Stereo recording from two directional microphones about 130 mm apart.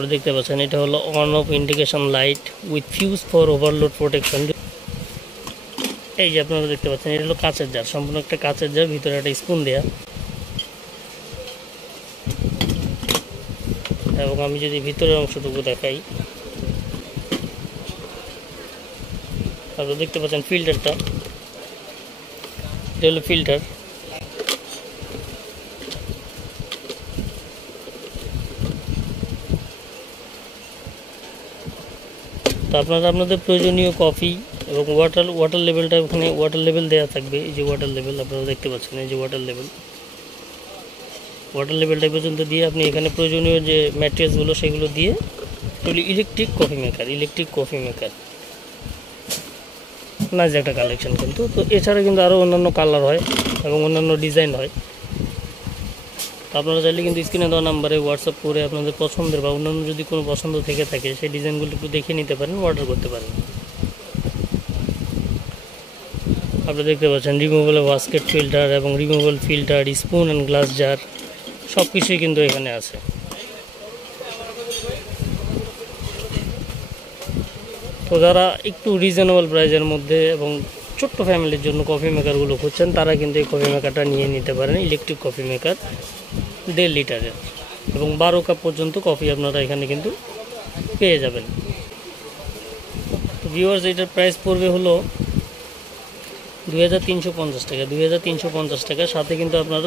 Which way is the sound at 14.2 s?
15° left (ahead or behind).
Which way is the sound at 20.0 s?
Centre (ahead or behind).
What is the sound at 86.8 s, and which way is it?
Speech, 10° left (ahead or behind).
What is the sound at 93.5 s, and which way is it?
Speech, centre (ahead or behind).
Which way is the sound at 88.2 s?
10° left (ahead or behind).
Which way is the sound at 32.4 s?
10° left (ahead or behind).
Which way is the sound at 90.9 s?
10° left (ahead or behind).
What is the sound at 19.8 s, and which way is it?
Speech, 15° left (ahead or behind).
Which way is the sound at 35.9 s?
20° left (ahead or behind).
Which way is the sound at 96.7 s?
5° left (ahead or behind).